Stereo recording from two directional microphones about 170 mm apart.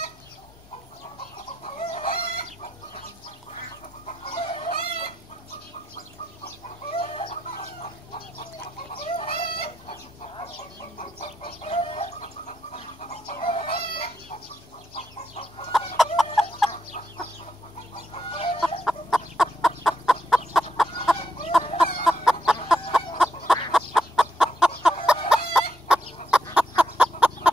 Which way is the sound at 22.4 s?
5° right (ahead or behind).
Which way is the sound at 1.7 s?
35° left (ahead or behind).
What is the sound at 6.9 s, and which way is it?
Chicken, 30° left (ahead or behind).